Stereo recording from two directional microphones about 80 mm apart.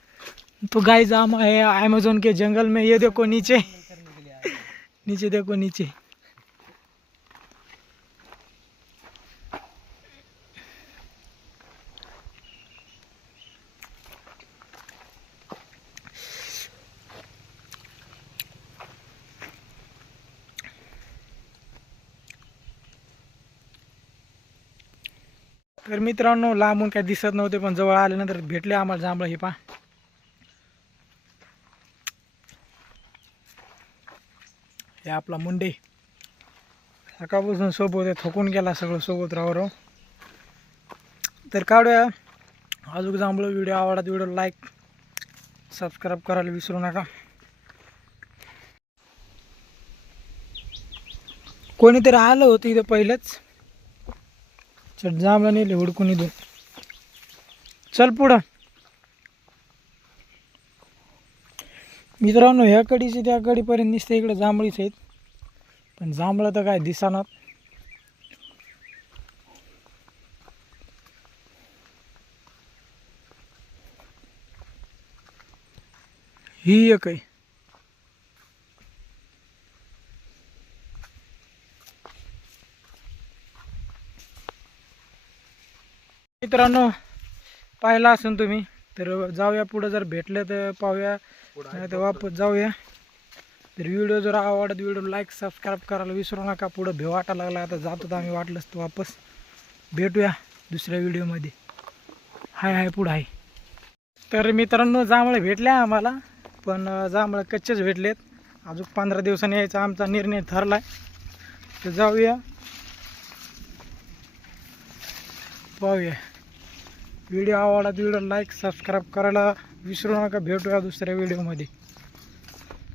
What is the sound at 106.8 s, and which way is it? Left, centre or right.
Speech, centre.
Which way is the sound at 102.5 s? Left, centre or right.
Centre.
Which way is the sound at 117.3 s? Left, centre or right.
Right.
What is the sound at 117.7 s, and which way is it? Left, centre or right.
Speech, centre.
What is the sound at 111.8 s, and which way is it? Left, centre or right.
Speech, centre.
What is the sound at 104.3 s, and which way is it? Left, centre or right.
Speech, centre.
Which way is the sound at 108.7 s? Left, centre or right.
Centre.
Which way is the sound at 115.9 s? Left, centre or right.
Centre.